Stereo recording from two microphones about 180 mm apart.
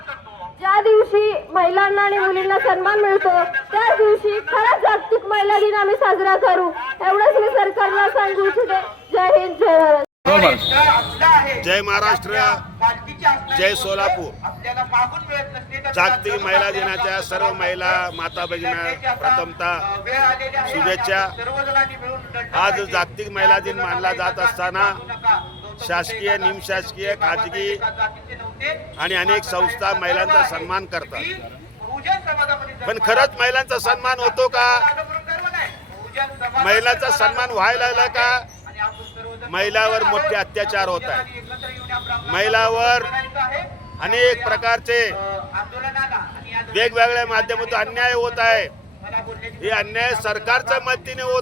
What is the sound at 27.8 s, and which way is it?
Speech, 55° right (ahead or behind).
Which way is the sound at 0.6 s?
Centre (ahead or behind).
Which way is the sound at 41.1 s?
60° right (ahead or behind).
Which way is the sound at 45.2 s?
60° right (ahead or behind).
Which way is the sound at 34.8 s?
60° right (ahead or behind).